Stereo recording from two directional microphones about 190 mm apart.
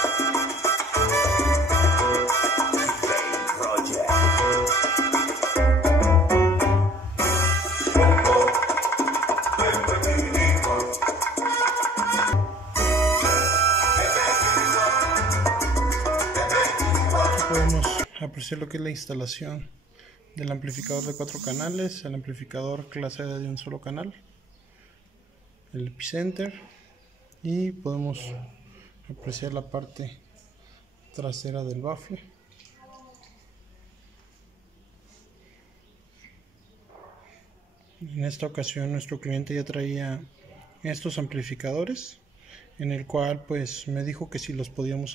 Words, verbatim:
Podemos apreciar lo que es la instalación del amplificador de cuatro canales, el amplificador clase de un solo canal, el epicenter, y podemos apreciar la parte trasera del bafle. En esta ocasión nuestro cliente ya traía estos amplificadores, en el cual pues me dijo que si los podíamos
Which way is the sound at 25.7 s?
5° right (ahead or behind).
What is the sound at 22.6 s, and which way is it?
Speech, 5° right (ahead or behind).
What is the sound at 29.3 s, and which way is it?
Speech, 15° right (ahead or behind).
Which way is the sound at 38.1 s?
5° right (ahead or behind).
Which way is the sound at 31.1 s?
20° right (ahead or behind).